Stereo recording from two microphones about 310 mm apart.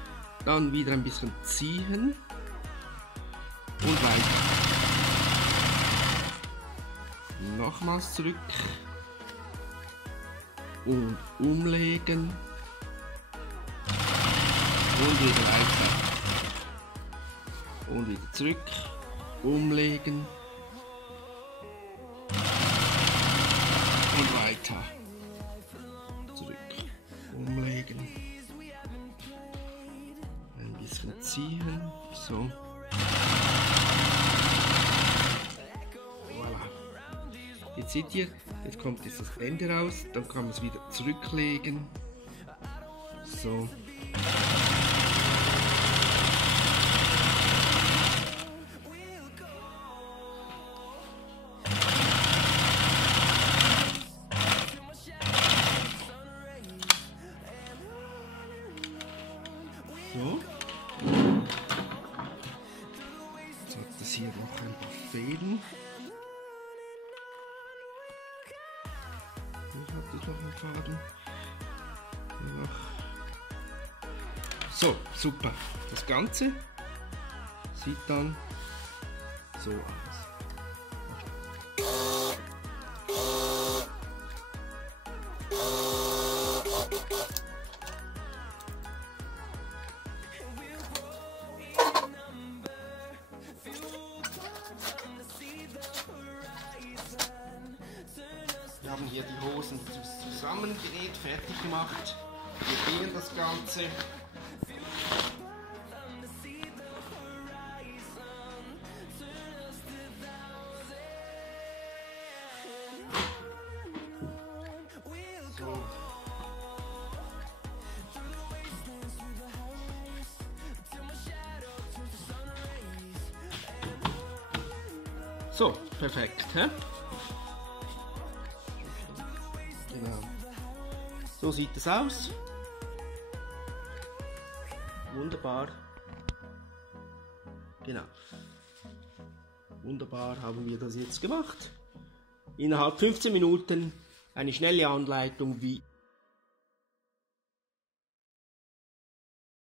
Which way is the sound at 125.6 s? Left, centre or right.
Centre.